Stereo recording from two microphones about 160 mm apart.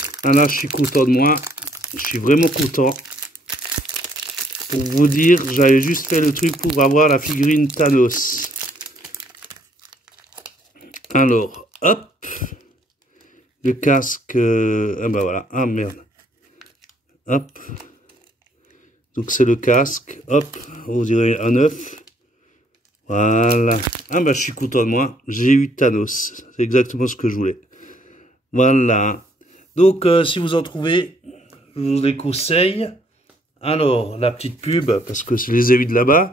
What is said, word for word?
Ah là, je suis content de moi. Je suis vraiment content. Pour vous dire, j'avais juste fait le truc pour avoir la figurine Thanos. Alors, hop. Le casque. Euh, ah bah voilà. Ah merde. Hop. Donc c'est le casque. Hop. On dirait un œuf. Voilà. Ah bah je suis content de moi. J'ai eu Thanos. C'est exactement ce que je voulais. Voilà. Donc euh, si vous en trouvez, je vous les conseille. Alors, la petite pub, parce que je les ai eu de là-bas.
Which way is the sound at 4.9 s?
60° left (ahead or behind).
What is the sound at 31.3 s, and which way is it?
Speech, 45° left (ahead or behind).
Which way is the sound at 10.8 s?
55° left (ahead or behind).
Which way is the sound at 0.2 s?
55° left (ahead or behind).